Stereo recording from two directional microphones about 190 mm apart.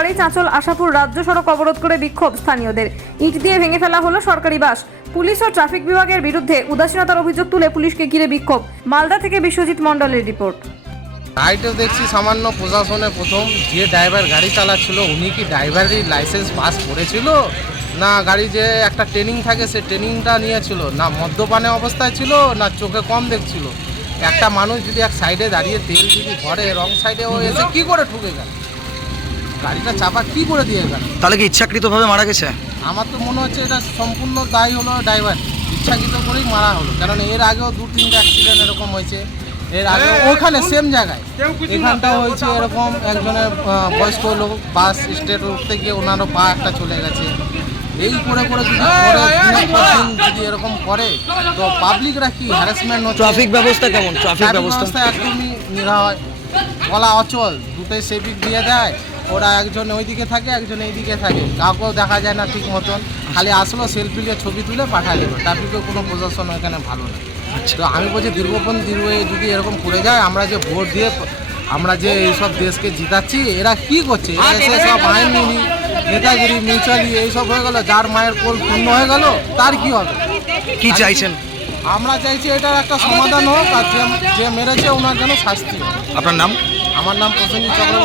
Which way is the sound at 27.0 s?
25° left (ahead or behind).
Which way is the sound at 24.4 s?
15° left (ahead or behind).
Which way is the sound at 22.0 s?
20° left (ahead or behind).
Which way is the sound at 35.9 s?
45° left (ahead or behind).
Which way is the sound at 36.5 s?
25° left (ahead or behind).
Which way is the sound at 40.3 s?
25° left (ahead or behind).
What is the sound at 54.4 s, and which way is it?
Speech, 20° left (ahead or behind).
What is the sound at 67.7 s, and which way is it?
Speech, 25° left (ahead or behind).